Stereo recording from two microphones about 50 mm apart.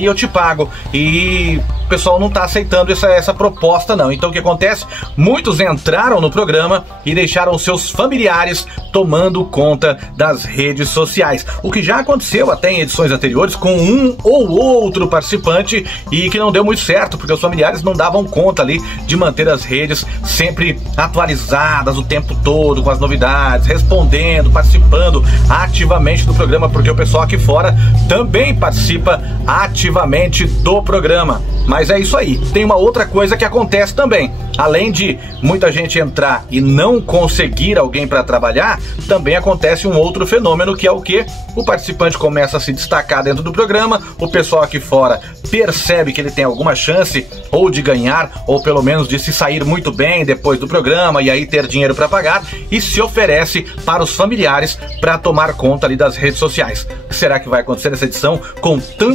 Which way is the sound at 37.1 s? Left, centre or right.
Right.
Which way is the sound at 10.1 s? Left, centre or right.
Right.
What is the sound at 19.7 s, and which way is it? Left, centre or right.
Speech, right.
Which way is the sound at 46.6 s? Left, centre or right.
Right.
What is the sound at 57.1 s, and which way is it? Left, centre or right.
Speech, right.